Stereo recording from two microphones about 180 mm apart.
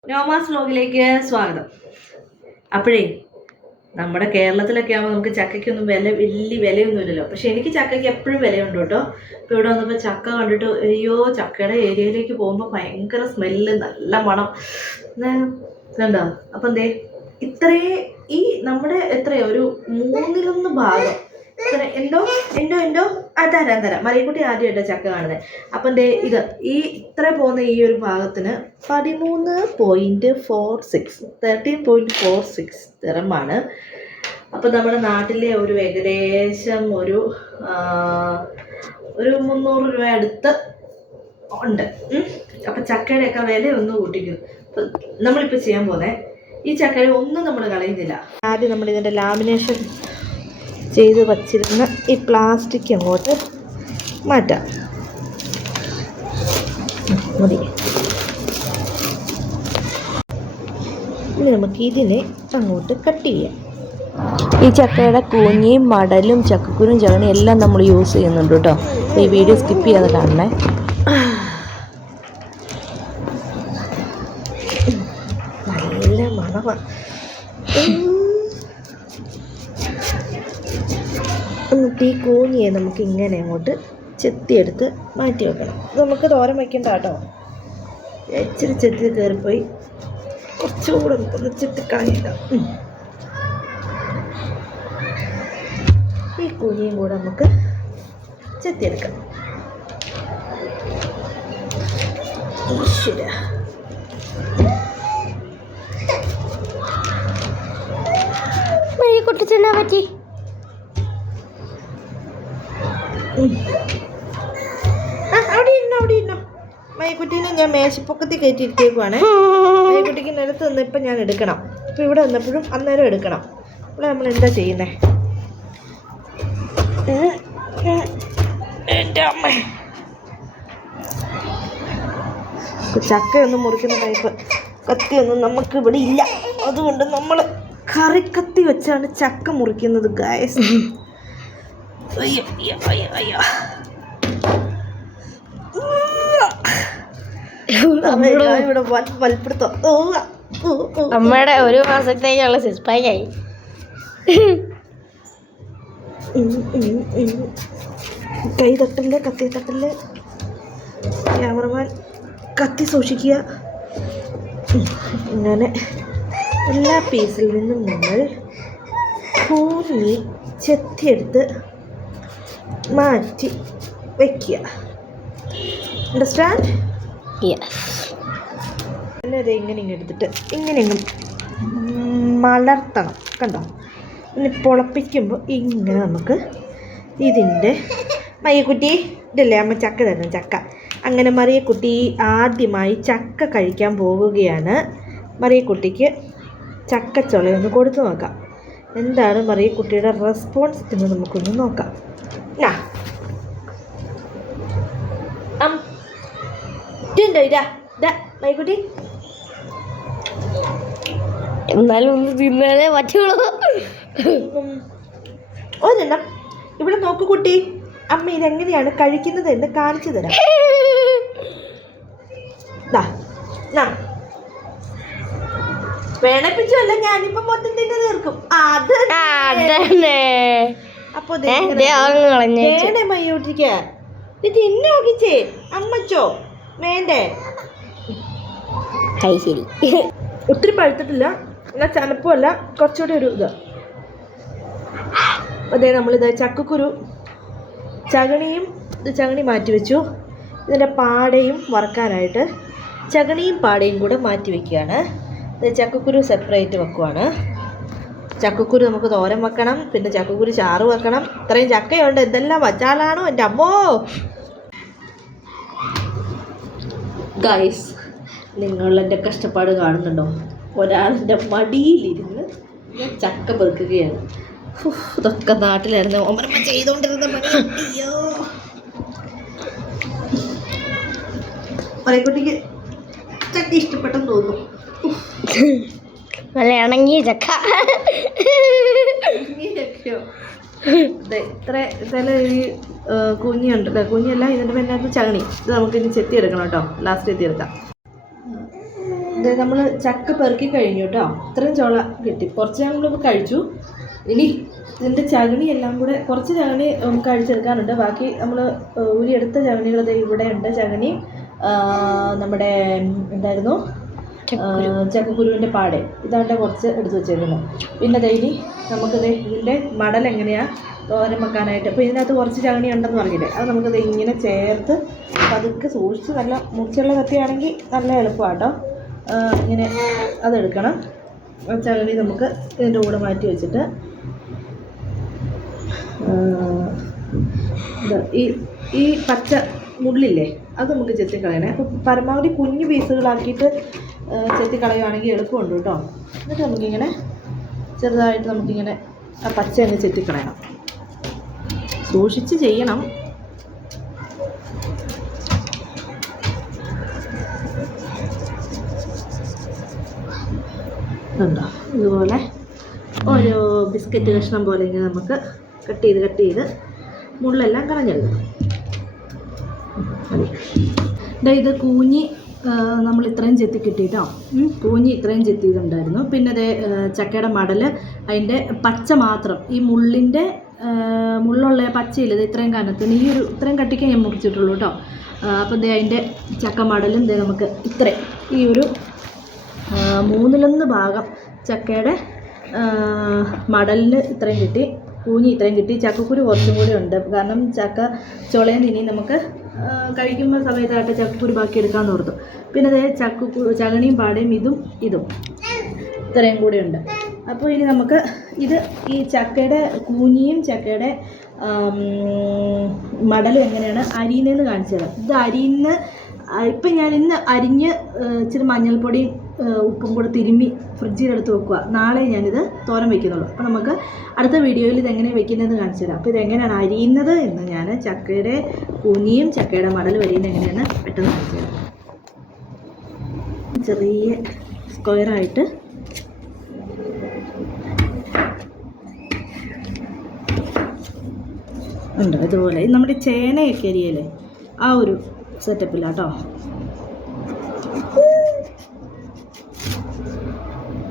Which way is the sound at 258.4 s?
Centre (ahead or behind).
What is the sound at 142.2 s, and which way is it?
Speech, 20° left (ahead or behind).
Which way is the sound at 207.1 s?
25° left (ahead or behind).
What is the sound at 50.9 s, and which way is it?
Speech, 10° left (ahead or behind).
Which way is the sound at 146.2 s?
15° left (ahead or behind).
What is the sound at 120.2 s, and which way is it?
A woman's voice, 30° left (ahead or behind).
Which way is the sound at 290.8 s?
10° left (ahead or behind).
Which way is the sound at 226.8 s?
10° left (ahead or behind).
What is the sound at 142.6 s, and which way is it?
Speech, 20° left (ahead or behind).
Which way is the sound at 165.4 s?
10° right (ahead or behind).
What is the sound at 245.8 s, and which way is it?
A woman's voice, 15° left (ahead or behind).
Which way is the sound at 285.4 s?
5° left (ahead or behind).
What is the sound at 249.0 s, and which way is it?
A woman's voice, 5° right (ahead or behind).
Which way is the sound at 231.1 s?
15° left (ahead or behind).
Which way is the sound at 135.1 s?
5° right (ahead or behind).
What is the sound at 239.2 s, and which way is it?
A woman's voice, 10° left (ahead or behind).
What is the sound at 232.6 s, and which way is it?
A woman's voice, 20° left (ahead or behind).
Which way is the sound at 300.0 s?
5° right (ahead or behind).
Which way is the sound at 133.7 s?
35° right (ahead or behind).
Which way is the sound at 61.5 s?
25° left (ahead or behind).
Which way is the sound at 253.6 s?
20° left (ahead or behind).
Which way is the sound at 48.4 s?
15° left (ahead or behind).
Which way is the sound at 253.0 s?
Centre (ahead or behind).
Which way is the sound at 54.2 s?
15° left (ahead or behind).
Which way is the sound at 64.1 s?
Centre (ahead or behind).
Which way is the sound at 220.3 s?
5° left (ahead or behind).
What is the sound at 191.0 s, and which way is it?
A woman's voice, 10° right (ahead or behind).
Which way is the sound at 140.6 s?
5° left (ahead or behind).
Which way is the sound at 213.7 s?
45° left (ahead or behind).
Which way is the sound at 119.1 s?
10° right (ahead or behind).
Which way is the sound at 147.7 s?
5° left (ahead or behind).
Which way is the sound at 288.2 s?
10° left (ahead or behind).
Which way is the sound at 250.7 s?
15° left (ahead or behind).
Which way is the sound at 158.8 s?
15° left (ahead or behind).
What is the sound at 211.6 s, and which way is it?
A woman's voice, 25° left (ahead or behind).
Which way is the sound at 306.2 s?
35° left (ahead or behind).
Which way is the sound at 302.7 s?
45° left (ahead or behind).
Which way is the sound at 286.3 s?
5° left (ahead or behind).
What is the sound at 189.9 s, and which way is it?
A woman's voice, 5° left (ahead or behind).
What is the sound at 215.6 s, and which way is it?
Music, 15° left (ahead or behind).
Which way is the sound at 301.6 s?
5° left (ahead or behind).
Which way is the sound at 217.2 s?
25° left (ahead or behind).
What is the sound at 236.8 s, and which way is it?
A woman's voice, 35° left (ahead or behind).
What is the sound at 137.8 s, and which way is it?
A woman's voice, 10° left (ahead or behind).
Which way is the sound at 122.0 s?
5° right (ahead or behind).